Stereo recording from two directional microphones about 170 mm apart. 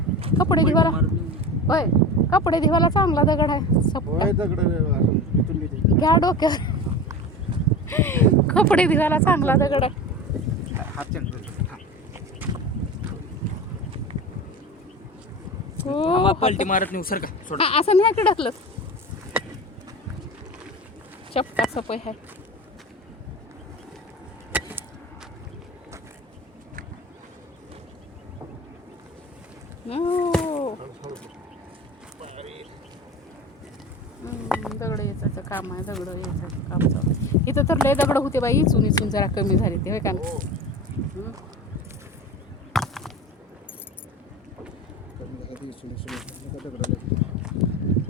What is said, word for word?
कपडे धुवायला होय कपडे धुवायला चांगला दगड आहे घ्या डोक्यावर कपडे धुवायला चांगला दगड आहे पलटी मारत नाही सर का असं नाही की ढकलं चपटा सपय आहे दगड यायचं काम आहे दगड यायचं काम चालू इथं तर लय दगड होते बाई इचून इचून जरा कमी झाले ते होय का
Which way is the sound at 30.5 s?
35° left (ahead or behind).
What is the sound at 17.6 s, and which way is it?
Speech, 35° left (ahead or behind).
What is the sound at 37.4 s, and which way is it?
Speech, 15° left (ahead or behind).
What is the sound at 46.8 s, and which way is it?
Speech, 45° right (ahead or behind).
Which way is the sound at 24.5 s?
10° right (ahead or behind).